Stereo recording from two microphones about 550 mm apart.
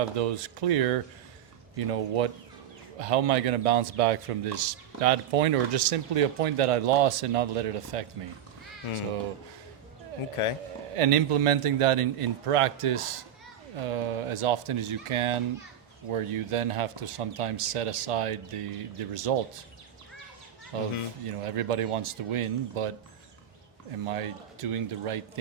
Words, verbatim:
have those clear, you know, what, how am I going to bounce back from this bad point, or just simply a point that I lost and not let it affect me. Mm. So, okay. And implementing that in, in practice uh, as often as you can, where you then have to sometimes set aside the, the result of, mm-hmm. you know, everybody wants to win, but am I doing the right thing?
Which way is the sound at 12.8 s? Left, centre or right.
Right.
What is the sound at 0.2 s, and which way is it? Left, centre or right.
A man's voice, right.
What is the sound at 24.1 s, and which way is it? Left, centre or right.
Speech, right.